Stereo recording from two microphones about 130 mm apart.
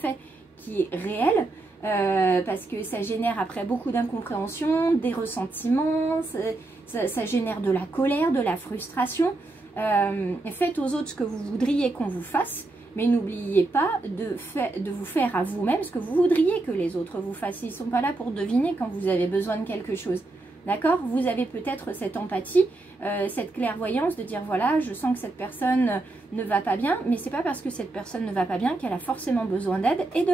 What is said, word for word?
fait qui est réel, euh, parce que ça génère après beaucoup d'incompréhension, des ressentiments, ça, ça, ça génère de la colère, de la frustration. Euh, faites aux autres ce que vous voudriez qu'on vous fasse, mais n'oubliez pas de, fait, de vous faire à vous-même ce que vous voudriez que les autres vous fassent. Ils ne sont pas là pour deviner quand vous avez besoin de quelque chose. D'accord? Vous avez peut-être cette empathie, euh, cette clairvoyance de dire voilà, je sens que cette personne ne va pas bien, mais c'est pas parce que cette personne ne va pas bien qu'elle a forcément besoin d'aide et de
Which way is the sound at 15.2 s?
15° left (ahead or behind).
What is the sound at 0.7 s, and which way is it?
A woman's voice, 15° left (ahead or behind).